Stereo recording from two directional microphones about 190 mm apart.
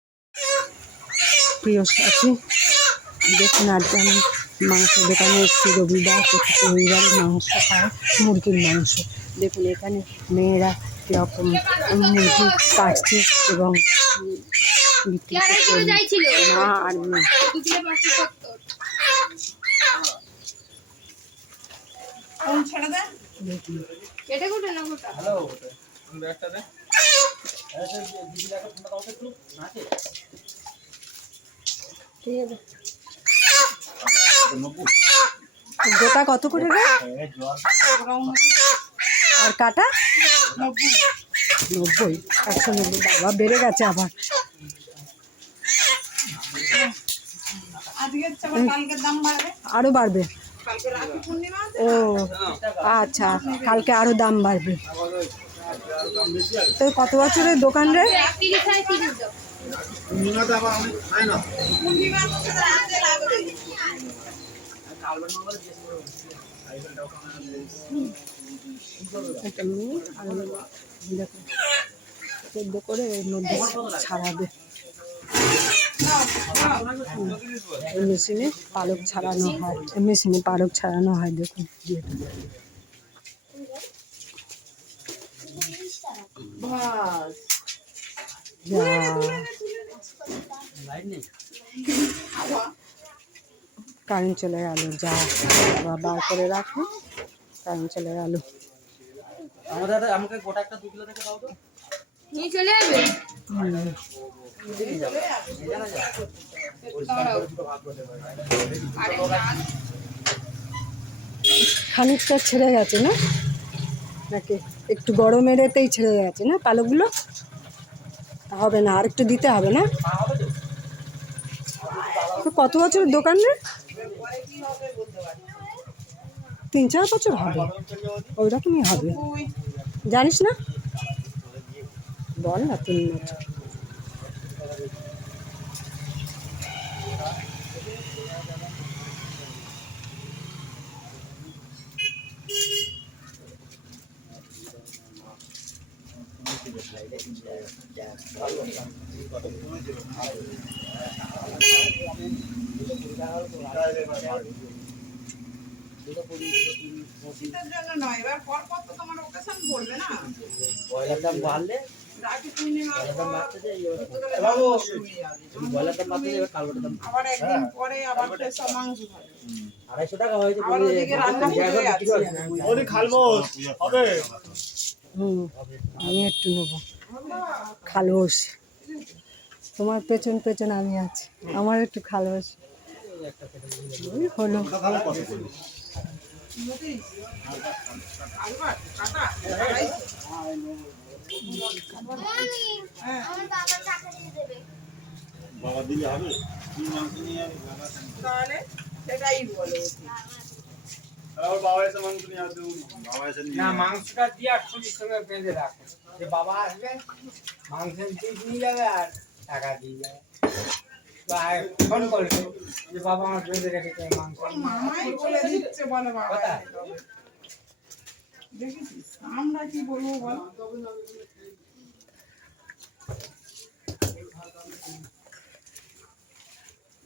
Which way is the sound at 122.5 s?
20° left (ahead or behind).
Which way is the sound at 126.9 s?
25° left (ahead or behind).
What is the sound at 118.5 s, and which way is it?
Speech, 20° left (ahead or behind).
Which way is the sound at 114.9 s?
25° left (ahead or behind).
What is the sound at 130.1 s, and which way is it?
Speech, 15° left (ahead or behind).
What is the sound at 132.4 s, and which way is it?
Speech, 20° left (ahead or behind).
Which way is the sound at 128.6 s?
45° left (ahead or behind).